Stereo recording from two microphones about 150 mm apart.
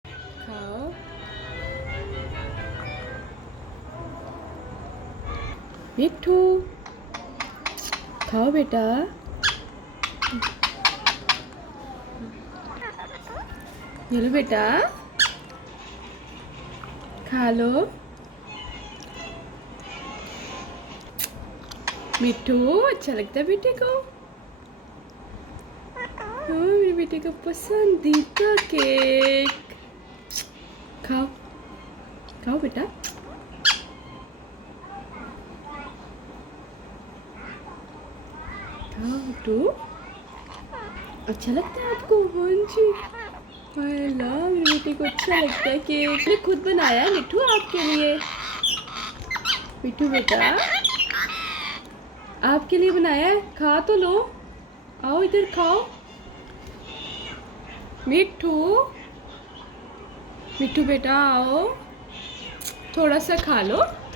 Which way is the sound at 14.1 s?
80° right.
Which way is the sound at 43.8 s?
80° right.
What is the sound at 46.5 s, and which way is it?
A woman's voice, 75° right (ahead or behind).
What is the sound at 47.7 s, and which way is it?
Speech, 5° right (ahead or behind).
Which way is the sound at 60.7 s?
90° right.